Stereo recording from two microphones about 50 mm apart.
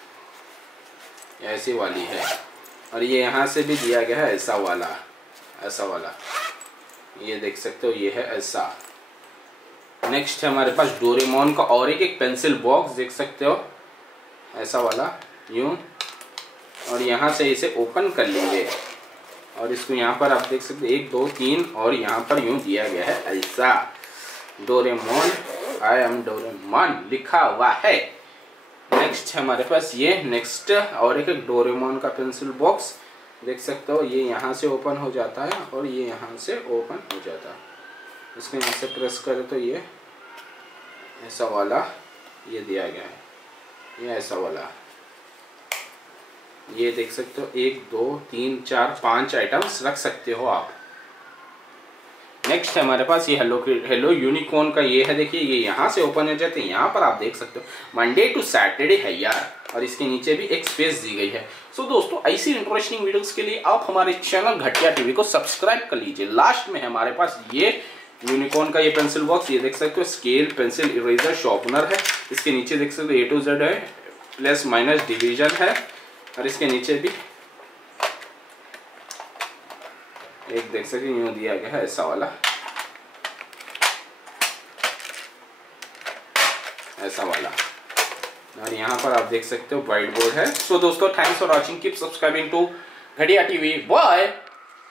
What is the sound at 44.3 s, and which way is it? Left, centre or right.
Speech, centre.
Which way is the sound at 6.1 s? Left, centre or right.
Centre.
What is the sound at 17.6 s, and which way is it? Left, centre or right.
Speech, centre.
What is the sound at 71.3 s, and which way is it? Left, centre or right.
Speech, centre.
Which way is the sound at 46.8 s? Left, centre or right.
Centre.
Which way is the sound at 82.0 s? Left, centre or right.
Centre.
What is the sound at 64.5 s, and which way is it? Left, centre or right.
Speech, centre.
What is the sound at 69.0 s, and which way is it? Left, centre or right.
Speech, centre.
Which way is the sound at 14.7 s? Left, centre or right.
Centre.